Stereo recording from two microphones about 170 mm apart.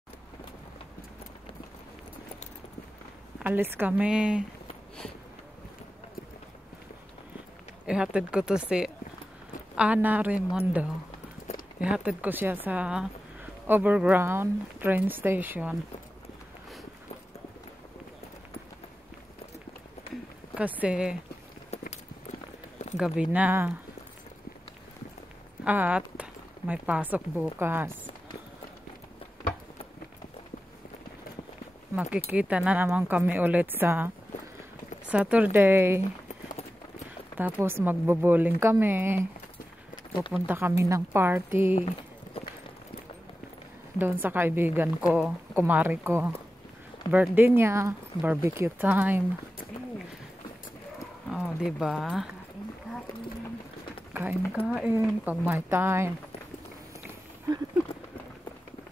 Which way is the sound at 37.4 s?
15° right (ahead or behind).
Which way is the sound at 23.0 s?
5° right (ahead or behind).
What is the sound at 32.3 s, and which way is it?
Speech, 5° right (ahead or behind).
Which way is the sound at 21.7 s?
40° left (ahead or behind).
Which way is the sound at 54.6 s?
5° right (ahead or behind).